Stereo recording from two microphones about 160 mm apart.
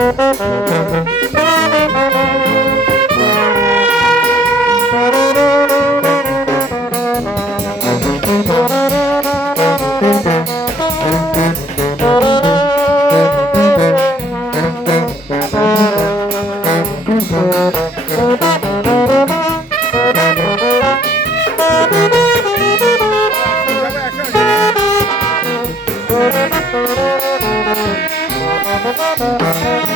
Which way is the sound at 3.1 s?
30° right (ahead or behind).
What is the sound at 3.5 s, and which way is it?
Music, 15° right (ahead or behind).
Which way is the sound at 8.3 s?
25° left (ahead or behind).